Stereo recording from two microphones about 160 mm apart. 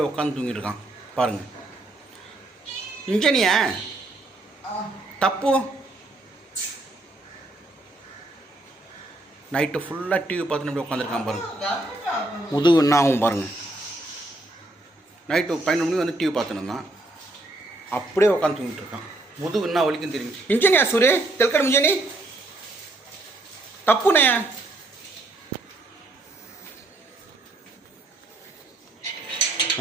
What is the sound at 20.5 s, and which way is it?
Speech, 10° left (ahead or behind).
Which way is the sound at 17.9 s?
15° left (ahead or behind).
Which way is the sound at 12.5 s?
25° left (ahead or behind).